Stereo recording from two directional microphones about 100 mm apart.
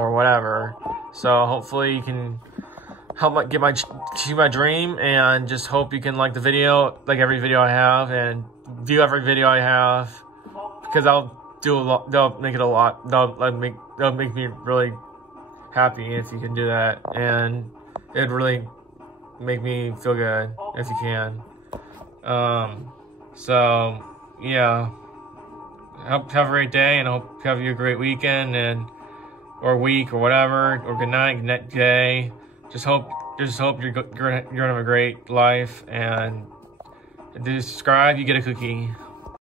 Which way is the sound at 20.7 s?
15° right (ahead or behind).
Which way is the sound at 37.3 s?
5° right (ahead or behind).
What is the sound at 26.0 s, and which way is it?
Speech, 10° right (ahead or behind).